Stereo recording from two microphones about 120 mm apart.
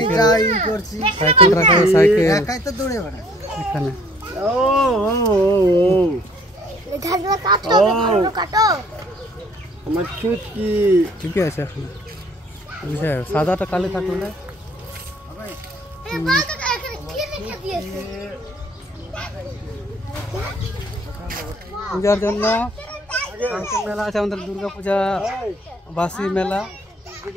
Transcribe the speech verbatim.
যাই করছি সাইকেল রাখা সাইকেল একাই তো দৌড়ে বেড়ায় এখানে ও ও ও ধারটা কাটো ধারটা কাটো আমার চুটকি ঠিক আছে এখন বুঝা সাদাটা কালে থাকলে না এ বালটা এখানে কি লিখে দিয়েছে পূজার জন্য মেলা আছে আমাদের দুর্গা পূজা বাসি মেলা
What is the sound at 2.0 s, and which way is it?
Speech, 20° left (ahead or behind).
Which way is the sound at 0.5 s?
60° right (ahead or behind).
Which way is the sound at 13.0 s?
15° left (ahead or behind).